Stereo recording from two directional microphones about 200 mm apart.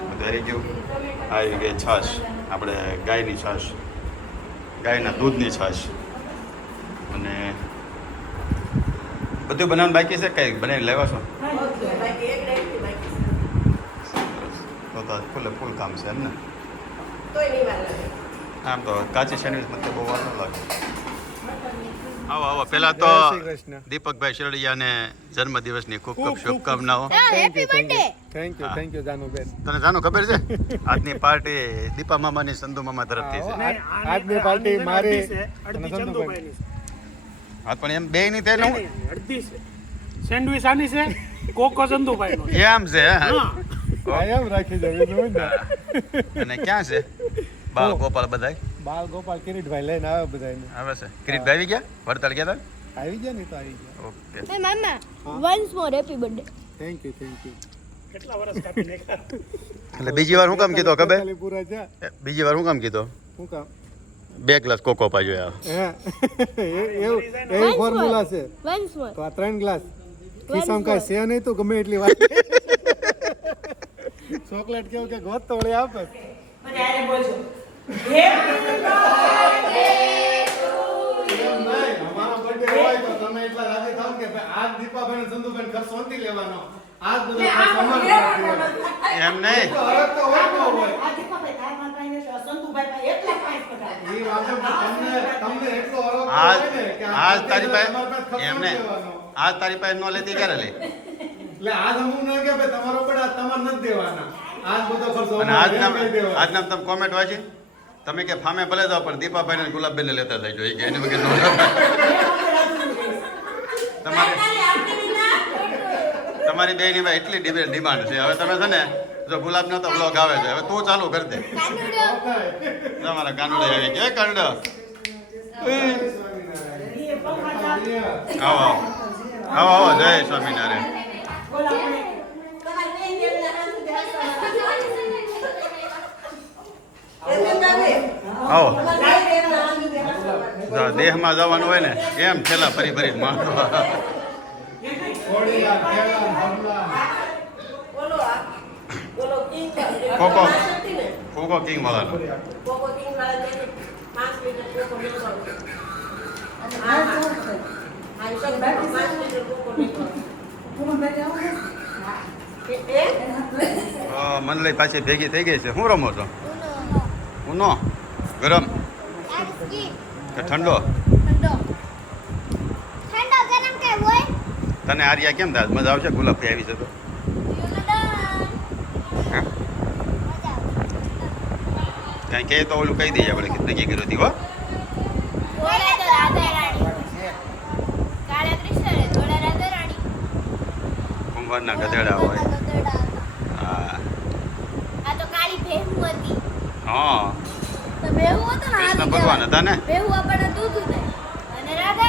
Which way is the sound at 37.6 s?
5° left (ahead or behind).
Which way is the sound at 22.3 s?
5° right (ahead or behind).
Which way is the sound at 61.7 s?
5° right (ahead or behind).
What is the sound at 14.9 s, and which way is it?
A man's voice, 15° right (ahead or behind).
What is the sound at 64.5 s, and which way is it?
A man's voice, 25° right (ahead or behind).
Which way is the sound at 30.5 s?
5° right (ahead or behind).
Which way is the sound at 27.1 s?
45° right (ahead or behind).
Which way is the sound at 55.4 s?
35° right (ahead or behind).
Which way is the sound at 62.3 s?
20° right (ahead or behind).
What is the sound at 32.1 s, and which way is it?
Speech, 25° right (ahead or behind).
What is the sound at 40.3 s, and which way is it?
Speech, 5° right (ahead or behind).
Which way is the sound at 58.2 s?
40° left (ahead or behind).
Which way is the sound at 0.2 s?
10° right (ahead or behind).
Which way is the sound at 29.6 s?
20° right (ahead or behind).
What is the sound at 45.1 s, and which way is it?
A man's voice, 5° right (ahead or behind).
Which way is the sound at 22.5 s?
5° right (ahead or behind).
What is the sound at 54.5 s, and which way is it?
Speech, 45° right (ahead or behind).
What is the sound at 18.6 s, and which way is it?
A man's voice, 5° right (ahead or behind).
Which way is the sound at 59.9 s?
15° right (ahead or behind).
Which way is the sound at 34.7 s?
20° left (ahead or behind).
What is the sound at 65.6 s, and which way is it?
Speech, 20° left (ahead or behind).